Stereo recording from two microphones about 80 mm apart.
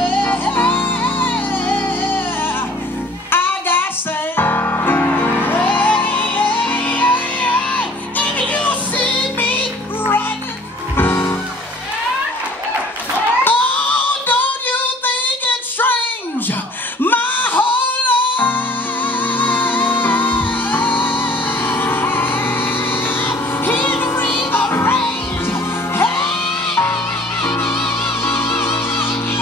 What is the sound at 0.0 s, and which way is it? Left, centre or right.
Music, left.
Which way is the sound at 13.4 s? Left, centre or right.
Left.